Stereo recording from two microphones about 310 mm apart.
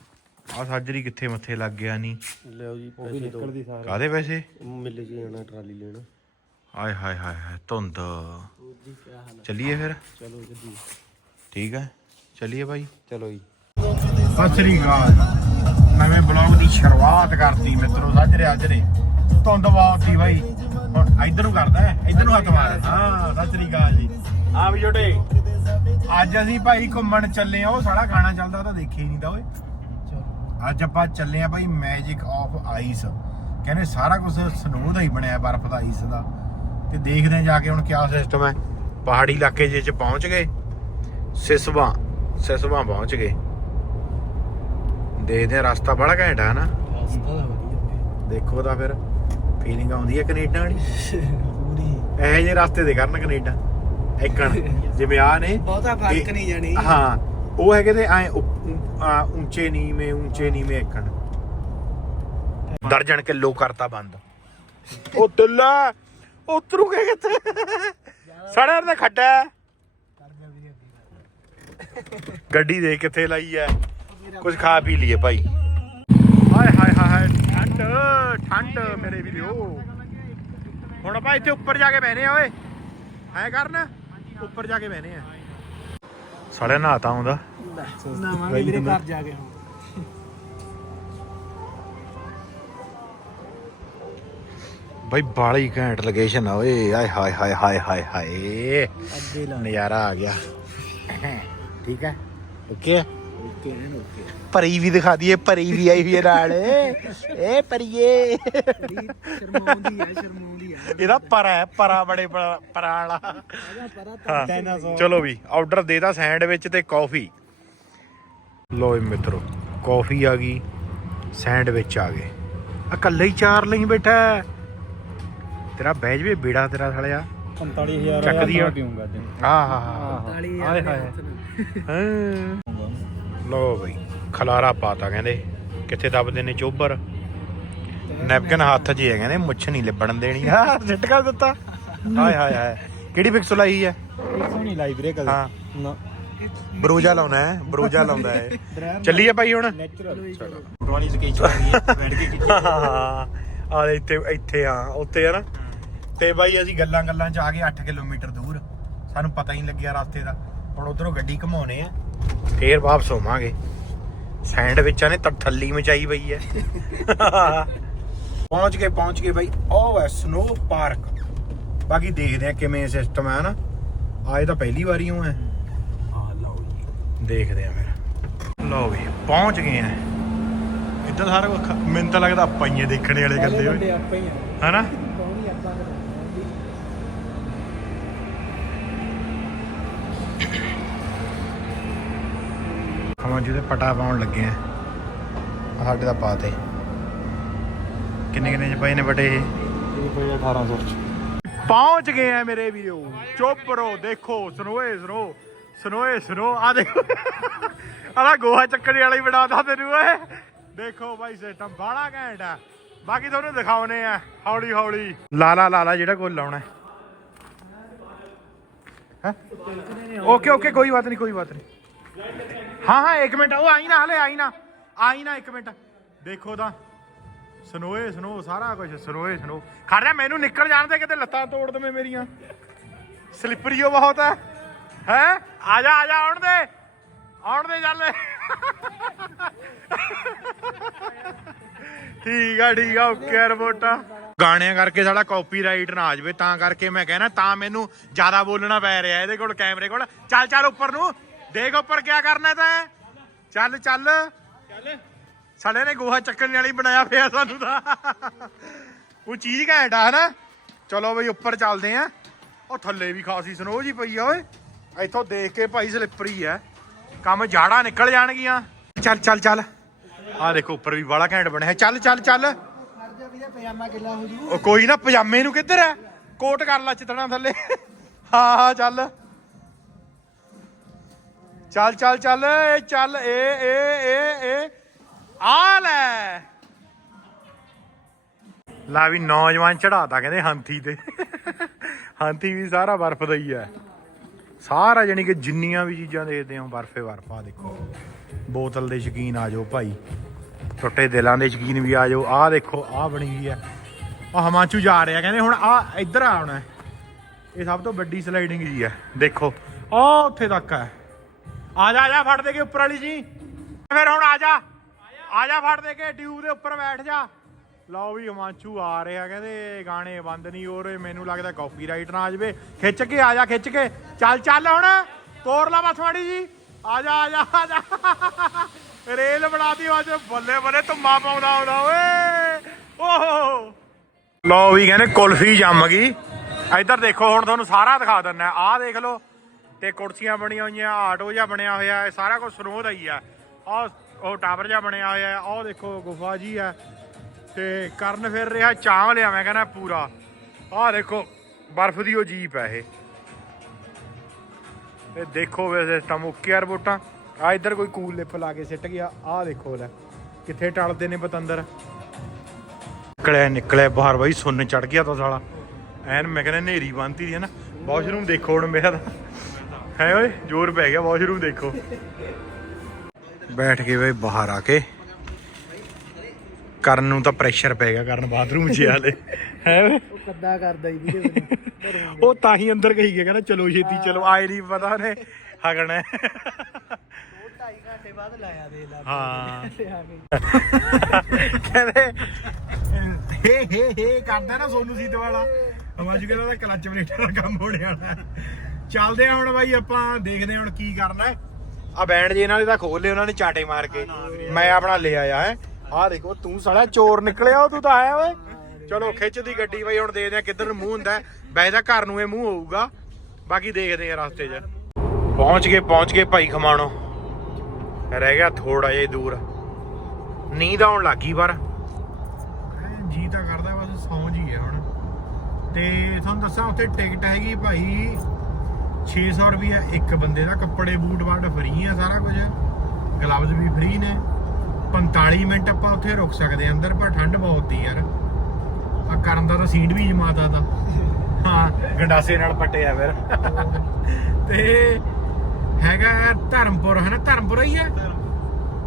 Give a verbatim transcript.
ਆ ਸਾਜਰੀ ਕਿੱਥੇ ਮੱਥੇ ਲੱਗ ਗਿਆ ਨਹੀਂ। ਲਿਓ ਜੀ ਪੈਸੇ ਨਿਕਲਦੀ ਸਾਰੇ। ਕਾਹਦੇ ਪੈਸੇ? ਮਿਲ ਜੀ ਜਾਣਾ ਟਰਾਲੀ ਲੈਣਾ। ਆਏ ਹਾਏ ਹਾਏ ਹਾਏ ਧੁੰਦ। ਚੱਲੀਏ ਫਿਰ। ਚਲੋ ਜੀ ਠੀਕ ਹੈ ਚੱਲੀਏ ਭਾਈ। ਚਲੋ ਜੀ ਸਤਿ ਸ੍ਰੀ ਅਕਾਲ। ਨਵੇਂ ਬਲੌਗ ਦੀ ਸ਼ੁਰੂਆਤ ਕਰਤੀ ਮਿੱਤਰੋ। ਸਾਜਰੇ ਅੱਜ ਨੇ ਧੁੰਦ ਬਹੁਤ ਸੀ ਬਾਈ। ਹੁਣ ਇੱਧਰ ਨੂੰ ਕਰਦਾ ਇੱਧਰ ਨੂੰ ਹੱਥ ਮਾਰ। ਹਾਂ ਸਤਿ ਸ੍ਰੀ ਅਕਾਲ ਜੀ। ਆ ਵੀ ਜੋਟੇ ਅੱਜ ਅਸੀਂ ਭਾਈ ਘੁੰਮਣ ਚੱਲੇ ਆ। ਉਹ ਸਾਡਾ ਖਾਣਾ ਚੱਲਦਾ ਤਾਂ ਦੇਖਿਆ ਹੀ ਨਹੀਂ ਤਾਂ ਓਏ। ਅੱਜ ਆਪਾਂ ਚੱਲੇ ਆ ਭਾਈ ਮੈਜਿਕ ਆਫ ਆਈਸ। ਕਹਿੰਦੇ ਸਾਰਾ ਕੁਝ ਸਨੋ ਦਾ ਹੀ ਬਣਿਆ, ਬਰਫ਼ ਦਾ, ਆਈਸ ਦਾ। ਤੇ ਦੇਖਦੇ ਆ ਜਾ ਕੇ ਹੁਣ ਕਿਆ ਸਿਸਟਮ ਹੈ। ਪਹਾੜੀ ਇਲਾਕੇ ਜੇ ਚ ਪਹੁੰਚ ਗਏ। ਸਿਸਵਾ ਸਿਸਵਾ ਪਹੁੰਚ ਗਏ। ਦੇਖਦੇ ਆ ਰਸਤਾ ਬੜਾ ਘੈਂਟ ਹੈ ਨਾ। ਦੇਖੋ ਤਾਂ ਫਿਰ ਫੀਲਿੰਗ ਆਉਂਦੀ ਹੈ ਕੈਨੇਡਾ ਵਾਲੀ ਪੂਰੀ। ਇਹੋ ਜਿਹੇ ਰਸਤੇ ਦੇ ਕਰਨ ਕੈਨੇਡਾ ਇੱਕਣ ਜਿਵੇਂ ਆ ਨੇ ਬਹੁਤਾ ਫਰਕ ਨਹੀਂ ਜਾਣੀ। ਹਾਂ ਉਹ ਹੈਗੇ ਤੇ ਐ ਉੱਚੇ ਨੀਵੇਂ ਉੱਚੇ ਨੀਵੇਂ ਇੱਕਣ। ਦਰਜਨ ਕਿਲੋ ਕਰਤਾ ਬੰਦ। ਉਹ ਤਿੱਲਾ ਉਤਰੂ ਕੇ ਕਿੱਥੇ ਸੜਕ ਤੇ ਖੱਡਾ ਗੱਡੀ ਦੇ ਕਿੱਥੇ ਲਾਈ ਐ। ਕੁਝ ਖਾ ਪੀ ਲਈਏ ਭਾਈ। ਹਾਏ ਹਾਏ ਹਾਏ ਠੰਡ ਠੰਡ ਮੇਰੇ ਵੀਰੋ। ਹੁਣ ਆਪਾਂ ਇੱਥੇ ਉੱਪਰ ਜਾ ਕੇ ਬਹਿਨੇ ਆ। ਓਏ ਐ ਕਰਨ ਉੱਪਰ ਜਾ ਕੇ ਬਹਿਨੇ ਆ। ਸਾਲਿਆ ਨਹਾਤਾ ਆਉਂਦਾ ਨਾਵਾਂਗੇ ਵੀਰੇ ਘਰ ਜਾ ਕੇ। ਬਾਈ ਬਾਲੀ ਘੈਂਟ ਲੋਕੇਸ਼ਨ ਆ ਓਏ। ਆਏ ਹਾਏ ਹਾਏ ਹਾਏ ਹਾਏ ਹਾਏ ਨਜ਼ਾਰਾ ਆ ਗਿਆ। ਠੀਕ ਹੈ ਓਕੇ ਪਰੀ ਵੀ ਦਿਖਾ ਦਈਏ। ਪਰੀ ਵੀ ਆਈ ਹੋਈ ਨਾਲ। ਇਹ ਪਰੀਏ ਸ਼ਰਮਾਉਂਦੀ ਆ ਸ਼ਰਮਾਉਂਦੀ ਆ। ਇਹਦਾ ਪਰਾ ਹੈ ਪਰਾ ਬੜੇ ਪਰਾ ਵਾਲਾ। ਚਲੋ ਵੀ ਆਰਡਰ ਦੇਦਾ ਸੈਂਡਵਿਚ ਤੇ ਕੌਫੀ। ਲੋ ਮਿੱਤਰੋ ਕੌਫੀ ਆ ਗਈ, ਸੈਂਡਵਿਚ ਆ ਗਏ। ਇਕੱਲੇ ਹੀ ਚਾਰ ਲਈ ਬੈਠਾ ਤੇਰਾ ਬਹਿ ਜਵੇ ਬੇੜਾ ਤੇਰਾ ਸਾਲਿਆ। ਪੰਤਾਲੀ ਹਜ਼ਾਰ ਚੱਕਦੀ ਆ ਪੀਊਂਗਾ ਅੱਜ। ਹਾਂ ਹਾਂ ਹਾਂ ਹਾਏ ਹਾਏ। ਲੋ ਬਈ ਖਲਾਰਾ ਪਾਤਾ। ਕਹਿੰਦੇ ਕਿੱਥੇ ਦੱਬਦੇ ਨੇ ਚੋਬਰ। ਨੈਪਕਿਨ ਹੱਥ 'ਚ ਹੈ ਕਹਿੰਦੇ ਮੁੱਛ ਨਹੀਂ ਲਿਬੜਨ ਦੇਣੀ। ਹਾਂ ਸਿੱਟ ਕਰ ਦਿੱਤਾ। ਹਾਏ ਹਾਏ ਹਾਏ ਕਿਹੜੀ ਫਿਕਸ ਲਾਈ ਹੈ? ਨਹੀਂ ਲਾਈ ਵੀਰੇ ਕਦੇ। ਹਾਂ ਨਾ ਬਰੂਜਾ ਲਾਉਣਾ ਹੈ ਬਰੂਜਾ ਲਾਉਂਦਾ ਹੈ। ਚੱਲੀਏ ਭਾਈ ਹੁਣ। ਚਲੋ ਪੁਰਾਣੀ ਸਕੇਚ ਬੈਠ ਕੇ ਹਾਂ ਆ ਇੱਥੇ ਇੱਥੇ ਆ ਉੱਥੇ ਆ ਨਾ। ਤੇ ਬਾਈ ਅਸੀਂ ਗੱਲਾਂ ਗੱਲਾਂ 'ਚ ਆ ਗਏ ਅੱਠ ਕਿਲੋਮੀਟਰ ਦੂਰ। ਸਾਨੂੰ ਪਤਾ ਹੀ ਲੱਗਿਆ ਰਸਤੇ ਦਾ। ਹੁਣ ਉਧਰੋਂ ਗੱਡੀ ਘਮਾਉਣੇ ਆ ਫੇਰ ਵਾਪਸ ਹੋਵਾਂਗੇ। ਸੈਂਡਵਿਚਾਂ ਨੇ ਤਾਂ ਥੱਲੀ ਮਚਾਈ ਪਈ ਹੈ। ਪਹੁੰਚ ਗਏ ਪਹੁੰਚ ਗਏ ਬਾਈ। ਉਹ ਹੈ ਸਨੋ ਪਾਰਕ। ਬਾਕੀ ਦੇਖਦੇ ਆ ਕਿਵੇਂ ਸਿਸਟਮ ਹੈ ਨਾ। ਆਏ ਤਾਂ ਪਹਿਲੀ ਵਾਰੀ ਹੂੰ ਹੈ। ਲਓ ਜੀ ਦੇਖਦੇ ਆ ਫਿਰ। ਲਓ ਵੀ ਪਹੁੰਚ ਗਏ ਆ। ਇੱਦਾਂ ਸਾਰਾ ਕੁਛ ਮੈਨੂੰ ਤਾਂ ਲੱਗਦਾ ਆਪਾਂ ਹੀ ਦੇਖਣੇ ਵਾਲੇ ਕਰਦੇ ਹੋਏ ਹਨਾ। ਹਾਂ ਜਿਹਦੇ ਪਟਾ ਪਾਉਣ ਲੱਗੇ ਆ। ਸਾਡੇ ਦਾ ਪਾ ਤੇ ਕਿੰਨੇ ਕਿੰਨੇ ਚ ਪਏ ਨੇ ਬਟੇ? ਇਹ ਅਠਾਰਾਂ ਸੌ ਚ ਪਹੁੰਚ ਗਏ ਆ ਮੇਰੇ ਵੀਰੋ। ਚੋਪਰੋ ਦੇਖੋ ਸਨੋਏ ਸਨੋ ਸਨੋਏ ਸਨੋ। ਆ ਦੇਖੋ ਆਹ ਗੋਹਾ ਚੱਕਣੇ ਵਾਲਾ ਹੀ ਬਣਾਤਾ ਤੈਨੂੰ ਓਏ। ਦੇਖੋ ਬਾਈ ਸਿਸਟਮ ਬਾਹਲਾ ਘੈਂਟ ਆ। ਬਾਕੀ ਤੁਹਾਨੂੰ ਦਿਖਾਉਣੇ ਆ ਹੌਲੀ ਹੌਲੀ। ਲਾਲਾ ਲਾਲਾ ਜਿਹੜਾ ਕੋਲ ਲਾਉਣਾ ਹੈ। ਓਕੇ ਓਕੇ ਕੋਈ ਬਾਤ ਨਹੀਂ ਕੋਈ ਬਾਤ ਨਹੀਂ। ਹਾਂ ਹਾਂ ਇੱਕ ਮਿੰਟ ਉਹ ਆਈ ਨਾ ਹਲੇ ਆਈ ਨਾ ਆਈ ਨਾ ਇੱਕ ਮਿੰਟ। ਦੇਖੋ ਤਾਂ ਸਨੋਏ ਸਨੋ ਸਾਰਾ ਕੁਝ ਸਨੋਏ ਸਨੋ। ਖੜ ਰਿਹਾ ਮੈਨੂੰ ਨਿਕਲ ਜਾਣ ਦੇ ਕਿਤੇ ਲੱਤਾਂ ਤੋੜ ਦਵੇਂ ਮੇਰੀਆਂ। ਸਲਿੱਪਰੀ ਉਹ ਬਹੁਤ ਹੈ ਹੈ। ਆ ਜਾ ਆ ਜਾ ਆਉਣ ਦੇ। ਆਉਣ ਦੇ ਚੱਲ ਠੀਕ ਆ ਠੀਕ ਆ ਓਕੇ ਰਿਪੋਰਟਾਂ ਗਾਣਿਆਂ ਕਰਕੇ ਸਾਡਾ ਕਾਪੀਰਾਈਟ ਨਾ ਆ ਜਾਵੇ ਤਾਂ ਕਰਕੇ ਮੈਂ ਕਹਿਣਾ ਤਾਂ ਮੈਨੂੰ ਜ਼ਿਆਦਾ ਬੋਲਣਾ ਪੈ ਰਿਹਾ ਇਹਦੇ ਕੋਲ ਕੈਮਰੇ ਕੋਲ ਚੱਲ ਚੱਲ ਉੱਪਰ ਨੂੰ ਦੇਖ ਉੱਪਰ ਕਿਆ ਕਰਨਾ ਤੈਂ ਚੱਲ ਚੱਲ ਚੱਲ ਸਾਲੇ ਨੇ ਗੋਹਾ ਚੱਕਣ ਵਾਲੀ ਬਣਾਇਆ ਪਿਆ ਸਾਨੂੰ ਤਾਂ ਉਹ ਚੀਜ਼ ਘੈਂਟ ਆ ਹਨਾ ਚਲੋ ਬਈ ਉੱਪਰ ਚੱਲਦੇ ਆ ਉਹ ਥੱਲੇ ਵੀ ਖਾਸੀ ਸਨੋ ਜੀ ਪਈ ਆ ਓਏ ਇੱਥੋਂ ਦੇਖ ਕੇ ਭਾਈ ਸਲਿੱਪਰੀ ਆ ਕੰਮ ਜਾੜਾ ਨਿਕਲ ਜਾਣਗੀਆਂ ਚੱਲ ਚੱਲ ਚੱਲ ਆਹ ਦੇਖੋ ਉੱਪਰ ਵੀ ਬਾਹਲਾ ਘੈਂਟ ਬਣਿਆ ਚੱਲ ਚੱਲ ਚੱਲ ਉਹ ਕੋਈ ਨਾ ਪਜਾਮੇ ਨੂੰ ਕਿੱਧਰ ਹੈ ਕੋਟ ਕਰ ਲਾ ਚਿਤਣਾ ਥੱਲੇ ਹਾਂ ਹਾਂ ਚੱਲ ਚੱਲ ਚੱਲ ਚੱਲ ਏ ਚੱਲ ਏ ਏ ਏ ਏ ਆ ਲੈ ਲਾ ਵੀ ਨੌਜਵਾਨ ਚੜਾਤਾ ਕਹਿੰਦੇ ਹਾਥੀ ਤੇ ਹਾਥੀ ਵੀ ਸਾਰਾ ਬਰਫ਼ ਦਾ ਹੀ ਹੈ ਸਾਰਾ ਜਾਨੀ ਕਿ ਜਿੰਨੀਆਂ ਵੀ ਚੀਜ਼ਾਂ ਦੇਖਦੇ ਹੋ ਬਰਫ਼ੇ ਬਰਫ਼ ਆ ਦੇਖੋ ਬੋਤਲ ਦੇ ਸ਼ੌਕੀਨ ਆ ਜਾਓ ਭਾਈ ਟੁੱਟੇ ਦਿਲਾਂ ਦੇ ਸ਼ੌਕੀਨ ਵੀ ਆ ਜਾਓ ਆਹ ਦੇਖੋ ਆਹ ਬਣੀ ਹੋਈ ਹੈ ਉਹ ਹਿਮਾਂਸ਼ੂ ਜਾ ਰਿਹਾ ਕਹਿੰਦੇ ਹੁਣ ਆਹ ਇੱਧਰ ਆਉਣਾ ਇਹ ਸਭ ਤੋਂ ਵੱਡੀ ਸਲਾਈਡਿੰਗ ਜੀ ਹੈ ਦੇਖੋ ਆਹ ਉੱਥੇ ਤੱਕ ਹੈ ਆ ਜਾ ਆ ਜਾ ਫੜ ਦੇ ਕੇ ਉੱਪਰ ਵਾਲੀ ਜੀ ਫਿਰ ਹੁਣ ਆ ਜਾ ਆ ਜਾ ਫੜ ਦੇ ਕੇ ਟਿਊਬ ਦੇ ਉੱਪਰ ਬੈਠ ਜਾ ਲਓ ਵੀ ਹਿਮਾਂਸ਼ੂ ਆ ਰਿਹਾ ਕਹਿੰਦੇ ਗਾਣੇ ਬੰਦ ਨਹੀਂ ਹੋ ਰਹੇ ਮੈਨੂੰ ਲੱਗਦਾ ਕਾਪੀਰਾਈਟ ਨਾ ਆ ਜਾਵੇ ਖਿੱਚ ਕੇ ਆ ਜਾ ਖਿੱਚ ਕੇ ਚੱਲ ਚੱਲ ਹੁਣ ਤੋਰ ਲਾ ਬਸ ਮਾੜੀ ਜੀ ਆ ਜਾ ਆ ਜਾ ਆ ਜਾ ਰੇਲ ਬਣਾਤੀ ਅੱਜ ਬੱਲੇ ਬੱਲੇ ਧੁੰਮਾ ਪਾਉਂਦਾ ਆਉਂਦਾ ਓਏ ਓਹ ਲਓ ਵੀ ਕਹਿੰਦੇ ਕੁਲਫੀ ਜੰਮ ਗਈ ਇੱਧਰ ਦੇਖੋ ਹੁਣ ਤੁਹਾਨੂੰ ਸਾਰਾ ਦਿਖਾ ਦਿੰਦਾ ਆਹ ਦੇਖ ਲਓ ਤੇ ਕੁਰਸੀਆਂ ਬਣੀਆਂ ਹੋਈਆਂ ਆਟੋ ਜਿਹਾ ਬਣਿਆ ਹੋਇਆ ਇਹ ਸਾਰਾ ਕੁਝ ਸਨੋ ਦਾ ਹੀ ਆ ਆਹ ਉਹ ਟਾਵਰ ਜਿਹਾ ਬਣਿਆ ਹੋਇਆ ਆਹ ਦੇਖੋ ਗੁਫਾ ਜੀ ਆ ਤੇ ਕਰਨ ਫਿਰ ਰਿਹਾ ਚਾਂਵ ਲਿਆ ਮੈਂ ਕਹਿੰਦਾ ਪੂਰਾ ਆਹ ਦੇਖੋ ਬਰਫ਼ ਦੀ ਉਹ ਜੀਪ ਹੈ ਇਹ ਇਹ ਦੇਖੋ ਵੇ ਸਿਸਟਮ ਓਕੇ ਆ ਰਿਪੋਰਟਾਂ ਆ ਇੱਧਰ ਕੋਈ ਕੂਲ ਲਿਪ ਲਾ ਕੇ ਸਿੱਟ ਗਿਆ ਆਹ ਦੇਖੋ ਲੈ ਕਿੱਥੇ ਟਲਦੇ ਨੇ ਪਤੰਦਰ ਨਿਕਲਿਆ ਨਿਕਲਿਆ ਬਾਹਰ ਬਾਈ ਸੁੰਨ ਚੜ ਗਿਆ ਤਾਂ ਸਾਲਾ ਐਨ ਮੈਂ ਕਹਿੰਦਾ ਹਨੇਰੀ ਬੰਨਤੀ ਦੀ ਹੈ ਨਾ ਵਾਸ਼ਰੂਮ ਦੇਖੋ ਹੁਣ ਮੇਰਾ ਤਾਂ ਹੈ ਓਏ ਜ਼ੋਰ ਪੈ ਗਿਆ ਵਾਸ਼ਰੂਮ ਦੇਖੋ ਬੈਠ ਕੇ ਬਈ ਬਾਹਰ ਆ ਕੇ ਕਰਨ ਨੂੰ ਤਾਂ ਪ੍ਰੈਸ਼ਰ ਪੈ ਗਿਆ ਕਰਨ ਬਾਥਰੂਮ 'ਚ ਹਾਲੇ ਹੈ ਉਹ ਕੱਦਾ ਕਰਦਾ ਹੀ ਉਹ ਤਾਂ ਹੀ ਅੰਦਰ ਕਹੀ ਗਿਆ ਕਹਿੰਦਾ ਚਲੋ ਛੇਤੀ ਚਲੋ ਆਏ ਨਹੀਂ ਪਤਾ ਨੇ ਹਗਣਾ ਢਾਈ ਘੰਟੇ ਬਾਅਦ ਲਾਇਆ ਦੇ ਲਾ ਹਾਂ ਕਹਿੰਦੇ ਹੇ ਹੇ ਹੇ ਕਰਦਾ ਨਾ ਸੋਨੂ ਸੀਤ ਵਾਲਾ ਹਮਾਜੂ ਕਹਿੰਦਾ ਤਾਂ ਕਲੱਚ ਬ੍ਰੇਕ ਦਾ ਕੰਮ ਹੋਣੇ ਵਾਲਾ ਚੱਲਦੇ ਆ ਹੁਣ ਬਾਈ ਆਪਾਂ ਦੇਖਦੇ ਹੁਣ ਕੀ ਕਰਨਾ ਆ ਬੈਂਡ ਜੇ ਇਹਨਾਂ ਦੇ ਤਾਂ ਖੋਲ ਲਏ ਉਹਨਾਂ ਨੇ ਚਾਟੇ ਮਾਰ ਕੇ ਮੈਂ ਆਪਣਾ ਲੈ ਆਇਆ ਹੈ ਆਹ ਦੇਖੋ ਤੂੰ ਸਾਲਾ ਚੋਰ ਨਿਕਲਿਆ ਤੂੰ ਤਾਂ ਆਇਆ ਓਏ ਚਲੋ ਖਿੱਚਦੀ ਗੱਡੀ ਬਾਈ ਹੁਣ ਦੇਖਦੇ ਆ ਕਿੱਧਰ ਨੂੰ ਮੂੰਹ ਹੁੰਦਾ ਵੈਸੇ ਤਾਂ ਘਰ ਨੂੰ ਇਹ ਮੂੰਹ ਹੋਊਗਾ ਬਾਕੀ ਦੇਖਦੇ ਆ ਰਸਤੇ 'ਚ ਪਹੁੰਚ ਗਏ ਪਹੁੰਚ ਗਏ ਭਾਈ ਖਮਾਣੋ ਰਹਿ ਗਿਆ ਥੋੜਾ ਜਿਹਾ ਦੂਰ ਨੀਂਦ ਆਉਣ ਲੱਗੀ ਪਰ ਜੀ ਤਾਂ ਕਰਦਾ ਬਸ ਸੌਂ ਜੀ ਹੈ ਹੁਣ ਤੇ ਤੁਹਾਨੂੰ ਦੱਸਾਂ ਉੱਥੇ ਟਿਕਟ ਹੈਗੀ ਭਾਈ ਛੇ ਸੌ ਰੁਪਈਆ ਇੱਕ ਬੰਦੇ ਦਾ ਕੱਪੜੇ ਬੂਟ ਬਾਟ ਫਰੀ ਆ ਸਾਰਾ ਕੁਝ ਗਲਵਜ਼ ਵੀ ਫਰੀ ਨੇ ਪੰਤਾਲੀ ਮਿੰਟ ਆਪਾਂ ਉੱਥੇ ਰੁਕ ਸਕਦੇ ਆ ਅੰਦਰ ਪਰ ਠੰਡ ਬਹੁਤ ਦੀ ਯਾਰ ਆ ਕਰਨ ਦਾ ਤਾਂ ਸੀਟ ਵੀ ਜਮਾਤਾ ਦਾ ਹਾਂ ਗੰਡਾਸੇ ਨਾਲ ਪੱਟਿਆ ਫਿਰ ਤੇ ਹੈਗਾ ਧਰਮਪੁਰ ਹੈ ਨਾ ਧਰਮਪੁਰ ਹੀ ਹੈ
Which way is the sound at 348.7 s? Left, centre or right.
Centre.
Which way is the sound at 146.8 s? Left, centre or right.
Centre.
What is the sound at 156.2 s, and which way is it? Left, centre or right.
A man's voice, centre.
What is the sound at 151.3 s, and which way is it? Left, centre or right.
Speech, centre.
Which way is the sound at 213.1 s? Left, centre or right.
Centre.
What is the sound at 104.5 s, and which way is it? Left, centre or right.
A man's voice, centre.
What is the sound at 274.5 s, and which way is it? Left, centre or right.
A man's voice, centre.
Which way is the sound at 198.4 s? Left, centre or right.
Centre.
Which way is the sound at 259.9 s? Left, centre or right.
Centre.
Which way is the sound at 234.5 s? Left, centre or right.
Left.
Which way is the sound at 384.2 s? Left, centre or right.
Centre.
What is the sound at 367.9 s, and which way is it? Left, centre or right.
Speech, centre.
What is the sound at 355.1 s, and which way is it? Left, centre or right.
Speech, centre.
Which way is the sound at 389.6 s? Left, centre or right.
Left.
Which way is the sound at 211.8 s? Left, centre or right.
Centre.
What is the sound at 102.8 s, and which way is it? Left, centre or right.
Speech, left.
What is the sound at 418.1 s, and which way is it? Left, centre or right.
Speech, centre.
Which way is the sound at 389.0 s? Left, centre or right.
Centre.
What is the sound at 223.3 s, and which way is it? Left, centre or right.
A man's voice, centre.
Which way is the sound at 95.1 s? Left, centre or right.
Centre.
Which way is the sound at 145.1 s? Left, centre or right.
Centre.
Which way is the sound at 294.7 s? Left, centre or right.
Centre.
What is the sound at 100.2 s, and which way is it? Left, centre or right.
Music, left.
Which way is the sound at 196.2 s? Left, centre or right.
Centre.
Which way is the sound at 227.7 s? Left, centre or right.
Centre.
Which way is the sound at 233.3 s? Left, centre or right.
Centre.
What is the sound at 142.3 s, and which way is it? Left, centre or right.
A man's voice, centre.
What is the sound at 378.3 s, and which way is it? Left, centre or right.
A man's voice, left.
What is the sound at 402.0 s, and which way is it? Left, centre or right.
Speech, centre.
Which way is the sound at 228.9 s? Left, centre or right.
Centre.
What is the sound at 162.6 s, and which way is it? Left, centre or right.
Speech, centre.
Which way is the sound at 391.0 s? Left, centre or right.
Centre.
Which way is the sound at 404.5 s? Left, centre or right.
Centre.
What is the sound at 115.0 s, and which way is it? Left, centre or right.
Speech, centre.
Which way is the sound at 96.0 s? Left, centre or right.
Centre.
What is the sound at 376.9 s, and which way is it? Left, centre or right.
Speech, centre.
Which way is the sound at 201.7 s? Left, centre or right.
Centre.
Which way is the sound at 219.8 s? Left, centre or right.
Centre.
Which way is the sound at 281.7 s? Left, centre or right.
Centre.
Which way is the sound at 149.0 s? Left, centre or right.
Centre.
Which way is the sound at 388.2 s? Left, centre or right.
Left.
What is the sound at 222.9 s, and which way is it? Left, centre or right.
A man's voice, centre.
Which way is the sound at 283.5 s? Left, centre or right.
Centre.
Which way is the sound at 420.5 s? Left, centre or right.
Centre.